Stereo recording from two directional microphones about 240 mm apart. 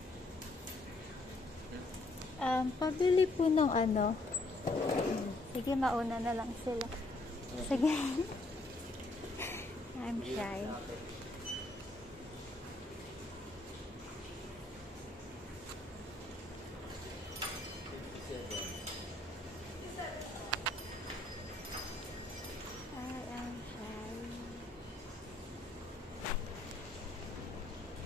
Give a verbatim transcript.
Um, pabili po nung ano. Sige, mauna na lang sila. Sige. I'm shy.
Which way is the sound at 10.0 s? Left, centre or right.
Centre.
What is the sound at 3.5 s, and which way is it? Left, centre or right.
A woman's voice, left.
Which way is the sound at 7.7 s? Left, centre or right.
Centre.